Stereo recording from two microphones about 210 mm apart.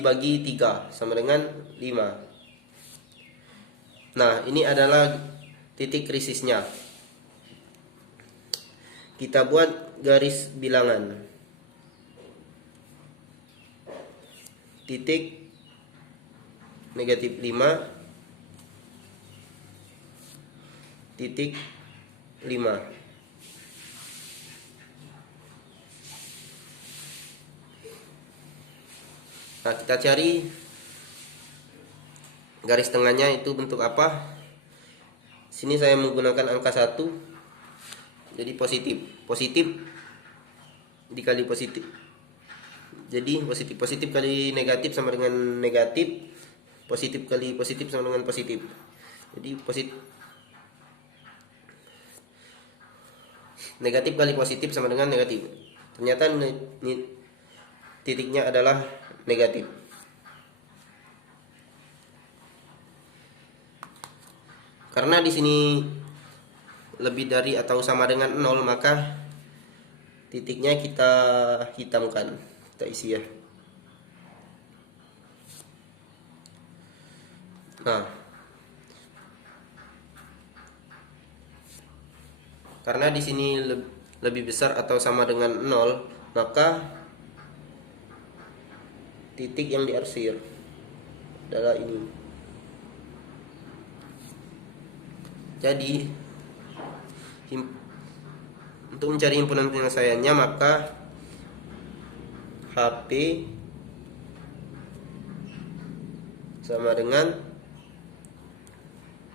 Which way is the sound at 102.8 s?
50° right (ahead or behind).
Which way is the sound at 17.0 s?
50° right (ahead or behind).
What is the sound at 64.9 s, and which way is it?
A man's voice, 50° right (ahead or behind).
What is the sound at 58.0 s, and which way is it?
A man's voice, 50° right (ahead or behind).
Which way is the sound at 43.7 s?
55° right (ahead or behind).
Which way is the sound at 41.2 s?
50° right (ahead or behind).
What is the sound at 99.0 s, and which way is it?
A man's voice, 50° right (ahead or behind).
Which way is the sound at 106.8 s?
50° right (ahead or behind).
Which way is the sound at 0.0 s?
50° right (ahead or behind).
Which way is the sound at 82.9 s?
50° right (ahead or behind).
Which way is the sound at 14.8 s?
50° right (ahead or behind).